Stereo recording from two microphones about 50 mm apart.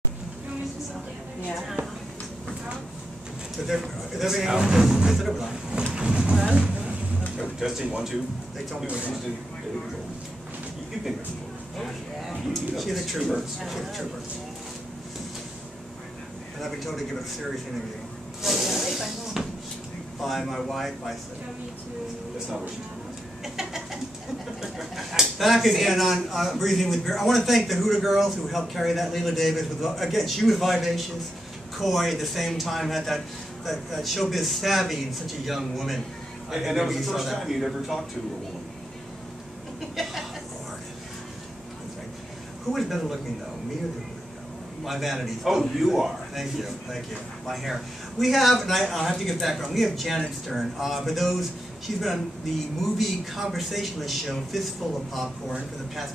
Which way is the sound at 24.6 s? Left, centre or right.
Centre.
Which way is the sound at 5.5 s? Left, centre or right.
Centre.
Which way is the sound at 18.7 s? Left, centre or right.
Centre.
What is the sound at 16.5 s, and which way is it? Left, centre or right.
Speech, centre.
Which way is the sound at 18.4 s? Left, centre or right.
Centre.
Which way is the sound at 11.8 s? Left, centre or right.
Centre.